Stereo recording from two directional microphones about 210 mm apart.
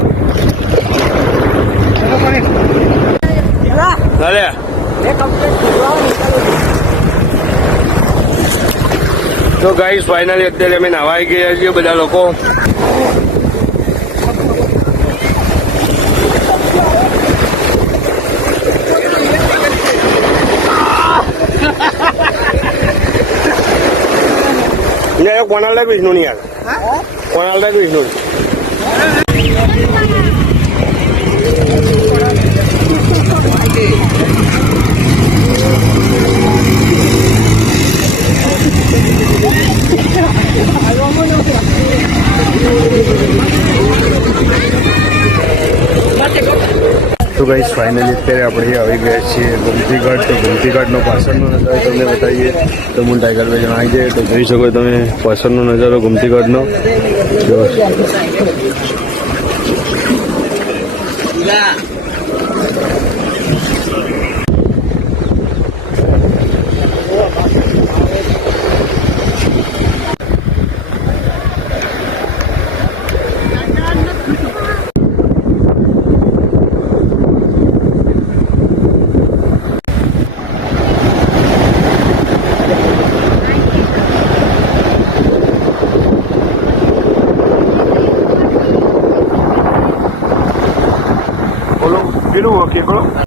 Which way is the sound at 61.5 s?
45° right (ahead or behind).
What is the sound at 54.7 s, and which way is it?
A man's voice, 5° left (ahead or behind).